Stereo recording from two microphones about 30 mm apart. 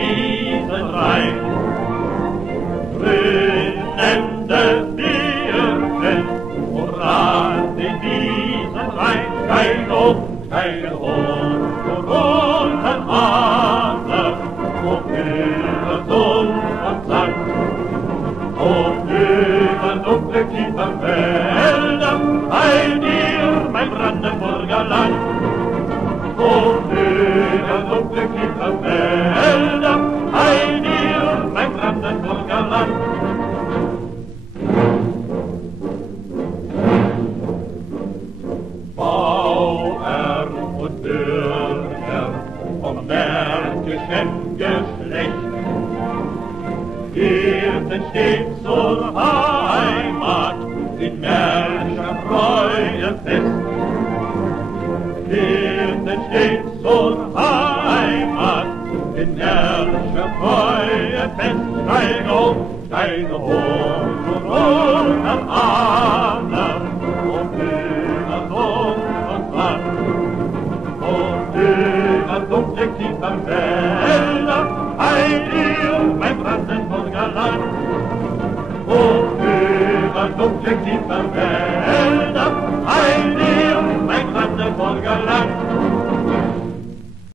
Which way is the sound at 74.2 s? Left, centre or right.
Centre.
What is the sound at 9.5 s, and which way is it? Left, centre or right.
Music, centre.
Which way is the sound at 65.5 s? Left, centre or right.
Centre.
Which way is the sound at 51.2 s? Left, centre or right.
Centre.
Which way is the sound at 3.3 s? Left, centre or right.
Centre.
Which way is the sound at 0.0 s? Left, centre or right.
Centre.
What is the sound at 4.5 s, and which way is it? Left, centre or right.
Opera, centre.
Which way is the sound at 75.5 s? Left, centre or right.
Centre.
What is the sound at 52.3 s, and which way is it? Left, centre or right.
Music, centre.